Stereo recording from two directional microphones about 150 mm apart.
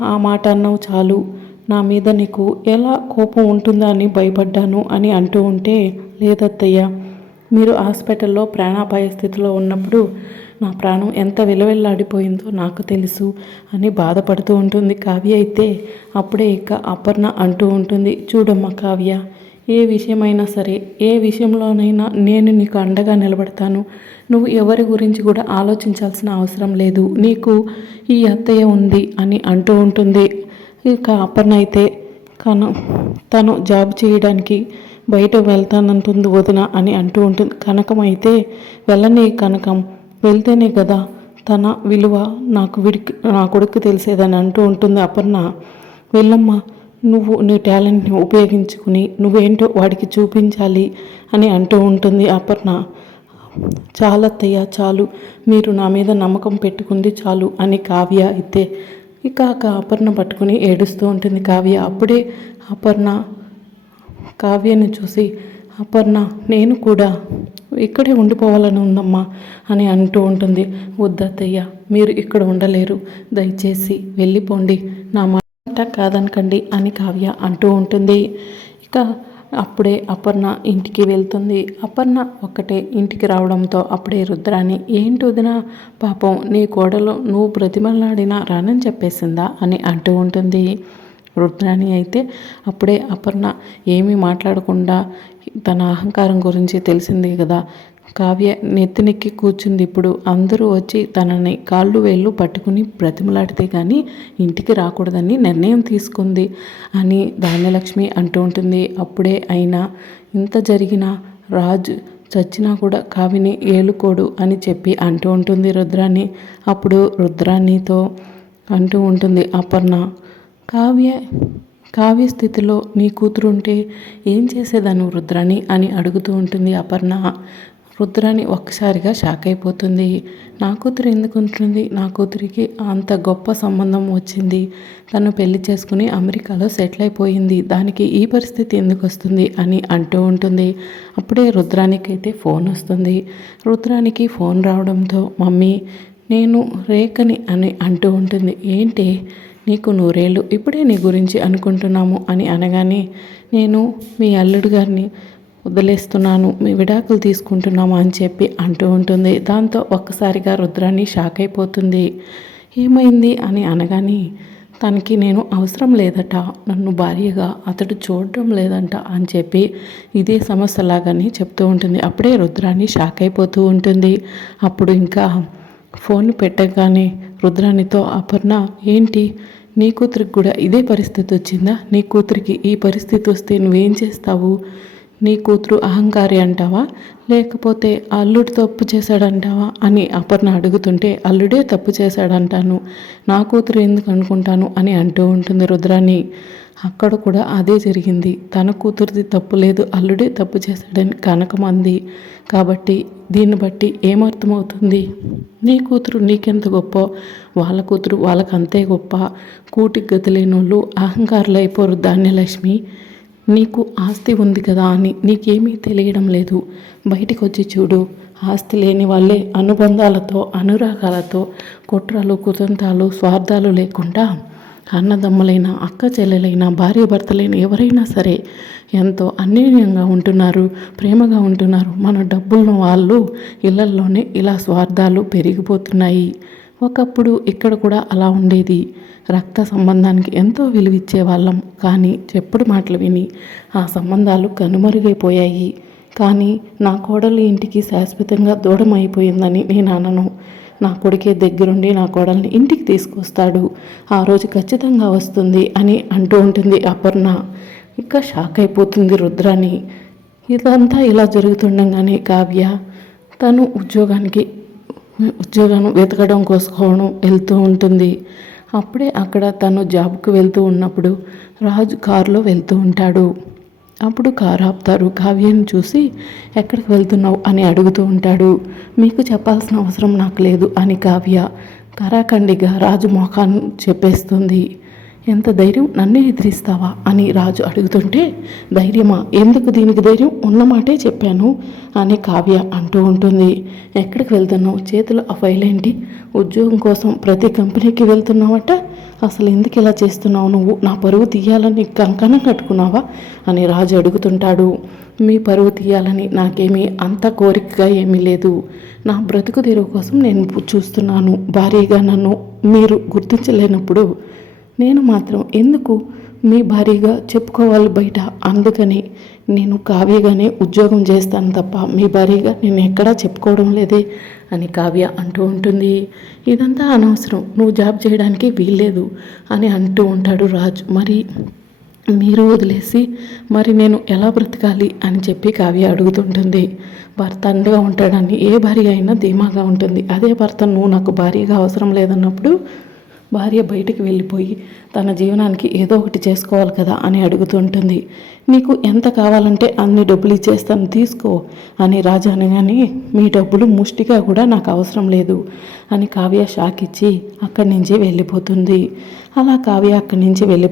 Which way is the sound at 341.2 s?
25° left (ahead or behind).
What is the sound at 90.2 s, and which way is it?
Speech, 25° left (ahead or behind).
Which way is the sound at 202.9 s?
20° left (ahead or behind).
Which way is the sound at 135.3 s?
20° left (ahead or behind).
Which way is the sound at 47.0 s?
10° left (ahead or behind).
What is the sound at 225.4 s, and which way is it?
A woman's voice, 25° left (ahead or behind).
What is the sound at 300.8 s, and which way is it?
A woman's voice, 25° left (ahead or behind).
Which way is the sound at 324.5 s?
10° left (ahead or behind).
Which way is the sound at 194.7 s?
25° left (ahead or behind).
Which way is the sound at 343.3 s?
10° left (ahead or behind).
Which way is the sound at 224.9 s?
35° left (ahead or behind).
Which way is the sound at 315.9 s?
15° left (ahead or behind).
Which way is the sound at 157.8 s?
20° left (ahead or behind).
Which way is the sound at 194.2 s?
5° left (ahead or behind).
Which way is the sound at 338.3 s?
25° left (ahead or behind).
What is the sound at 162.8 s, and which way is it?
A woman's voice, 25° left (ahead or behind).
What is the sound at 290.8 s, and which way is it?
A woman's voice, 25° left (ahead or behind).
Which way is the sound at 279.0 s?
10° left (ahead or behind).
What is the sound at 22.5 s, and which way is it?
A woman's voice, 15° left (ahead or behind).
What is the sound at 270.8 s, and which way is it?
A woman's voice, 20° left (ahead or behind).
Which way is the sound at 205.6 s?
25° left (ahead or behind).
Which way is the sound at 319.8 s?
25° left (ahead or behind).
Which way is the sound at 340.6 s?
10° left (ahead or behind).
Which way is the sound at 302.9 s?
20° left (ahead or behind).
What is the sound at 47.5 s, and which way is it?
A woman's voice, 25° left (ahead or behind).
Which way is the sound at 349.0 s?
25° left (ahead or behind).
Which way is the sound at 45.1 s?
25° left (ahead or behind).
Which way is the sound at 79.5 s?
15° left (ahead or behind).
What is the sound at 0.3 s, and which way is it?
A woman's voice, 20° left (ahead or behind).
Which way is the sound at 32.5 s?
15° left (ahead or behind).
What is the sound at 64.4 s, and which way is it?
Speech, 20° left (ahead or behind).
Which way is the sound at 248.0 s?
15° left (ahead or behind).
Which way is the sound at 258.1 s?
10° left (ahead or behind).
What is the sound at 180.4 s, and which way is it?
A woman's voice, 25° left (ahead or behind).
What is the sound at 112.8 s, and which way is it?
A woman's voice, 20° left (ahead or behind).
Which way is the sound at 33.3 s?
25° left (ahead or behind).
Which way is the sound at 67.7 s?
30° left (ahead or behind).